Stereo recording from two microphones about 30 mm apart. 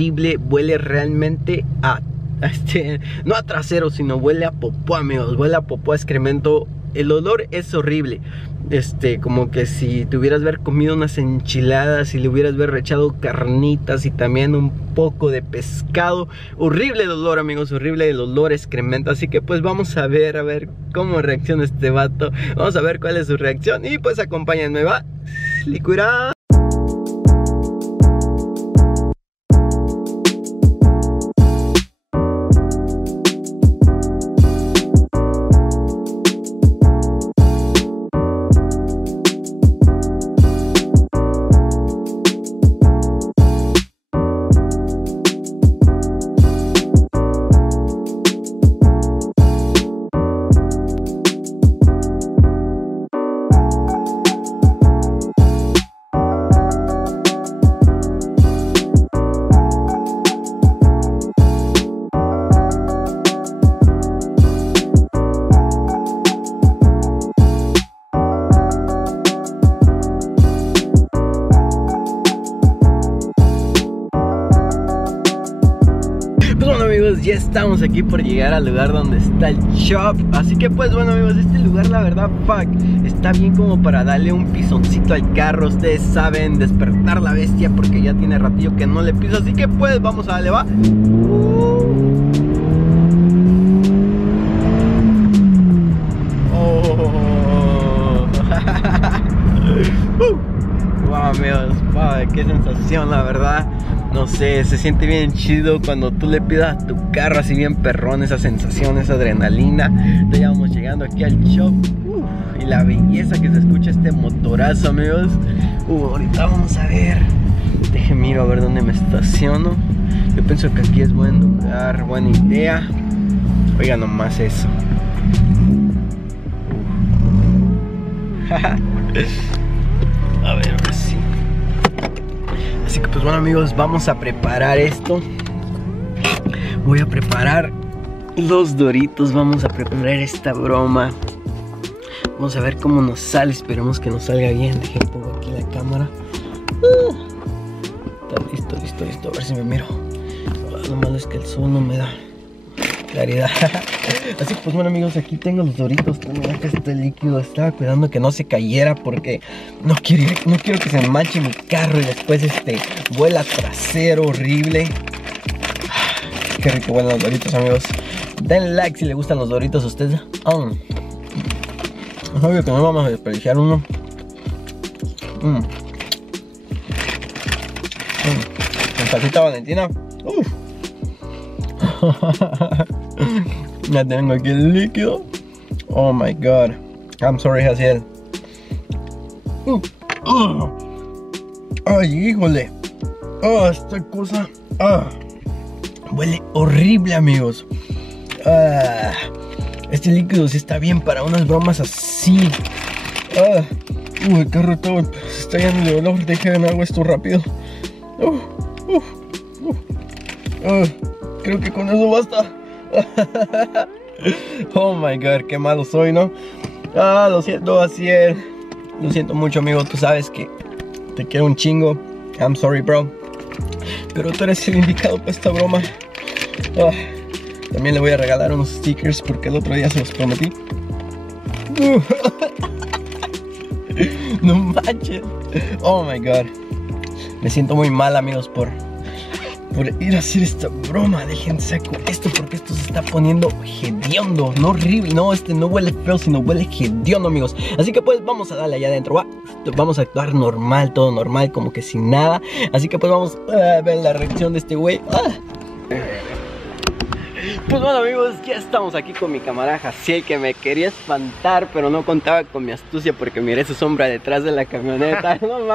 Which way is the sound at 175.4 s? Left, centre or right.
Centre.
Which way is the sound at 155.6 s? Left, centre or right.
Centre.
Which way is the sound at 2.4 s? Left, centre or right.
Centre.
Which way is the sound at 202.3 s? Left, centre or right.
Left.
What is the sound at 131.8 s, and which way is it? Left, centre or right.
Music, left.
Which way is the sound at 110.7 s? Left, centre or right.
Centre.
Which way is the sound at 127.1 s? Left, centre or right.
Left.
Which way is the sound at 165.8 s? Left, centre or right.
Centre.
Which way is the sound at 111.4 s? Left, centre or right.
Centre.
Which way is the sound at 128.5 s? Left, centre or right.
Centre.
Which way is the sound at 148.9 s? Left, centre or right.
Centre.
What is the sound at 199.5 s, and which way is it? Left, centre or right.
Speech, centre.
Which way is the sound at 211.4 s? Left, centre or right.
Centre.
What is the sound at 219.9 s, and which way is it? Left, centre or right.
Music, centre.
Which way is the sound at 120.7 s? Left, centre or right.
Centre.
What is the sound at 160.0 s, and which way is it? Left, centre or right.
Speech, centre.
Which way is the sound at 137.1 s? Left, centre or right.
Centre.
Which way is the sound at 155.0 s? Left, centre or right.
Centre.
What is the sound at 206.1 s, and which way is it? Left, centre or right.
Speech, centre.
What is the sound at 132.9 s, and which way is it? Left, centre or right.
Speech, centre.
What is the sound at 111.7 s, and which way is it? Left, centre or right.
Speech, centre.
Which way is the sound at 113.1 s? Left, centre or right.
Centre.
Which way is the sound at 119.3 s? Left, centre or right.
Centre.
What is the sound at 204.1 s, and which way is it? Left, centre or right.
Speech, centre.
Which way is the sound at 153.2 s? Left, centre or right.
Centre.